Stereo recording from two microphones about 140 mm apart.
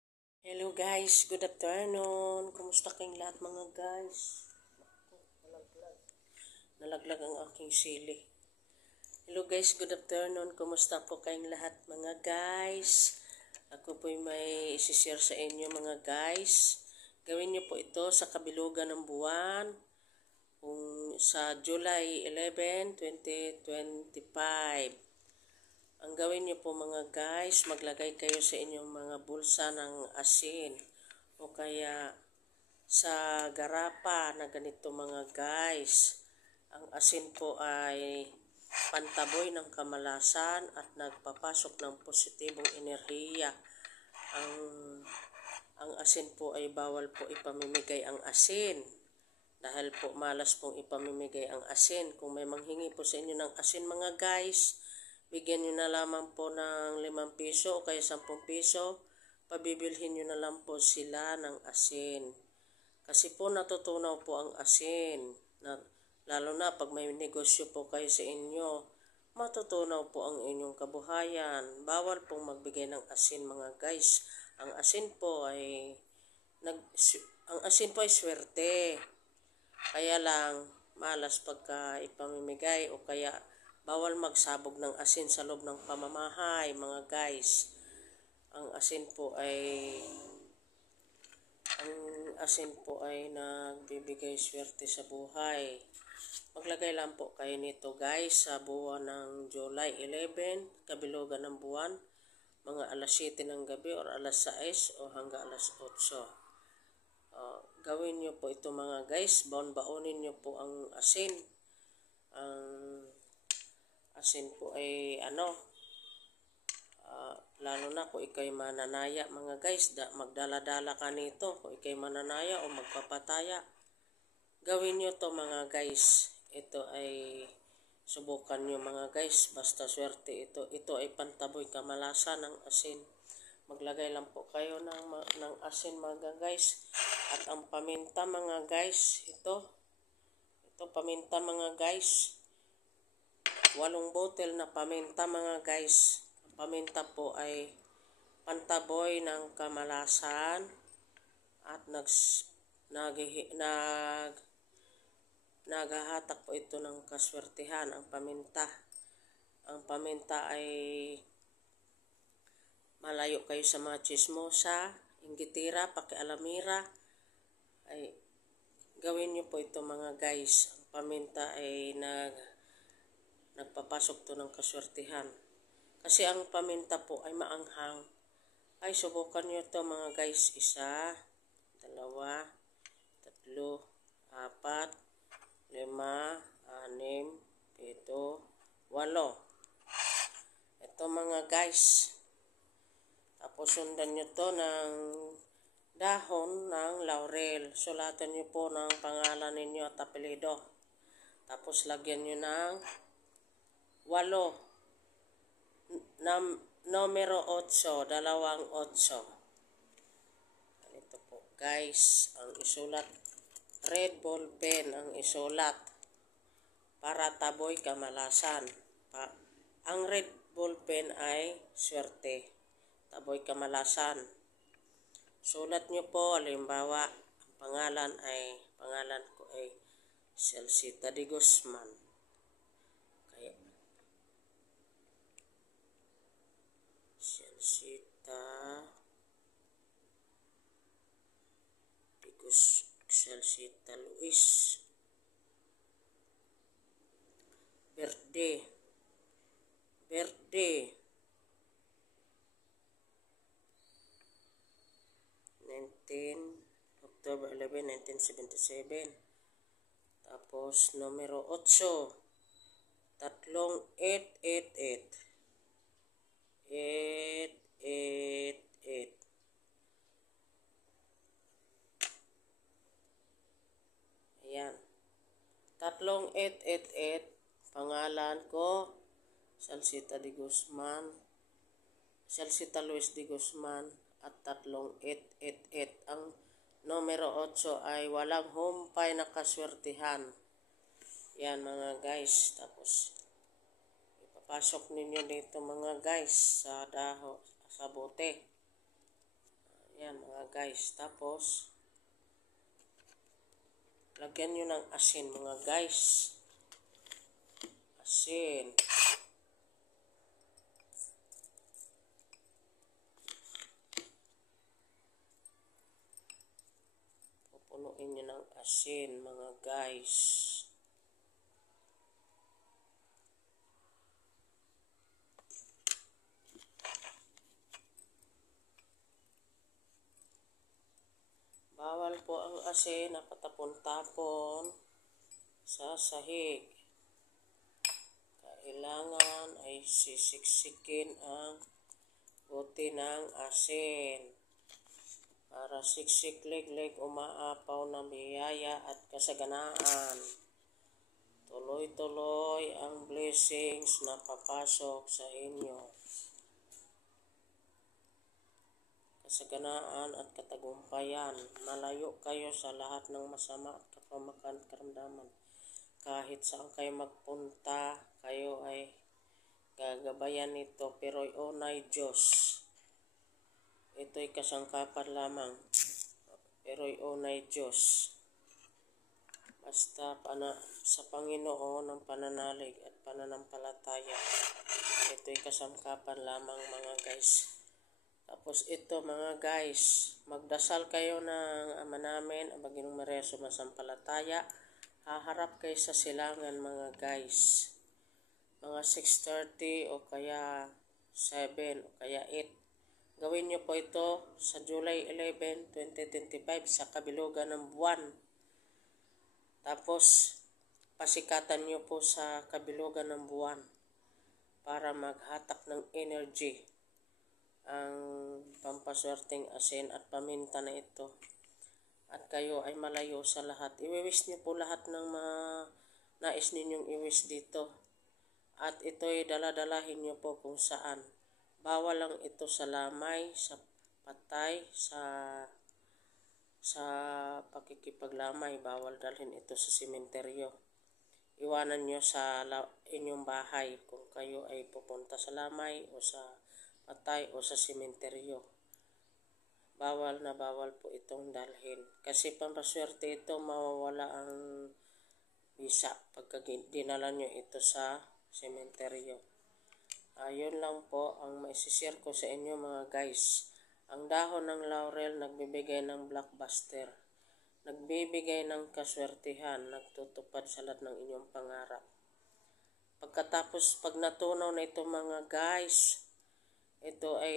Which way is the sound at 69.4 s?
5° right (ahead or behind).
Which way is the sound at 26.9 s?
5° right (ahead or behind).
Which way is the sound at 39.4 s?
5° right (ahead or behind).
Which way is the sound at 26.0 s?
5° right (ahead or behind).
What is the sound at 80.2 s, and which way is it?
Speech, 5° right (ahead or behind).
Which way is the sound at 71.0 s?
Centre (ahead or behind).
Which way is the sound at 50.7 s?
45° left (ahead or behind).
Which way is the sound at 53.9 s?
5° right (ahead or behind).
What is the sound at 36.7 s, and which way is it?
Speech, 5° right (ahead or behind).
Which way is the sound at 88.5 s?
5° right (ahead or behind).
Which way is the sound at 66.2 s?
Centre (ahead or behind).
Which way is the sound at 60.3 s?
Centre (ahead or behind).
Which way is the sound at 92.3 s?
5° right (ahead or behind).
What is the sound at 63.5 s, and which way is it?
Speech, 5° right (ahead or behind).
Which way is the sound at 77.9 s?
5° right (ahead or behind).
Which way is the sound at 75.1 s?
45° left (ahead or behind).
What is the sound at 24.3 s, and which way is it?
Speech, centre (ahead or behind).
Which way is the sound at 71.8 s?
Centre (ahead or behind).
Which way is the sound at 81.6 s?
5° right (ahead or behind).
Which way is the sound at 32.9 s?
5° right (ahead or behind).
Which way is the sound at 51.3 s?
5° right (ahead or behind).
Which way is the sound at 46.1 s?
40° left (ahead or behind).